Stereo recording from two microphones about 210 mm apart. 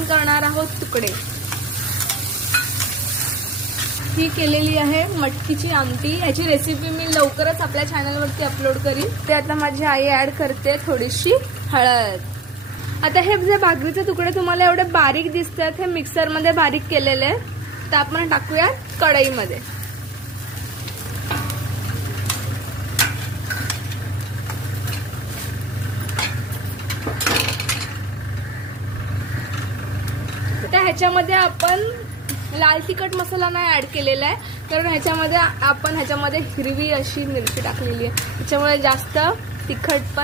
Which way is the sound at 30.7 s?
30° right (ahead or behind).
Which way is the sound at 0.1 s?
25° right (ahead or behind).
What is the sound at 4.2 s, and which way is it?
Speech, 30° right (ahead or behind).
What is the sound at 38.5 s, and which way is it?
A woman's voice, 20° right (ahead or behind).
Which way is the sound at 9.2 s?
10° right (ahead or behind).